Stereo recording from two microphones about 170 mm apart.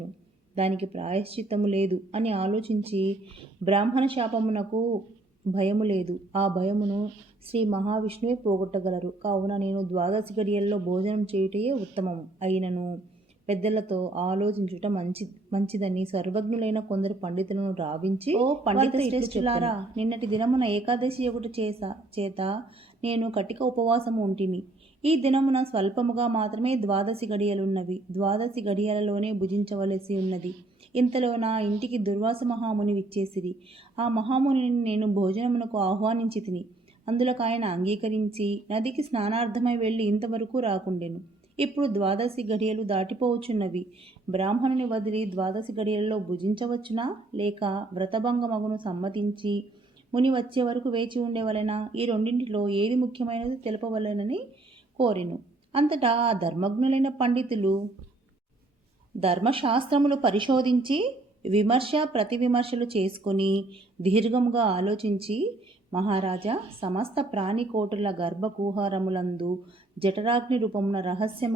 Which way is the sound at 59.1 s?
35° right (ahead or behind).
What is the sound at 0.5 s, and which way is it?
Speech, 35° right (ahead or behind).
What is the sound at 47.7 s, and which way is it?
A woman's voice, 30° right (ahead or behind).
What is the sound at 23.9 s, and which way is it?
Speech, 35° right (ahead or behind).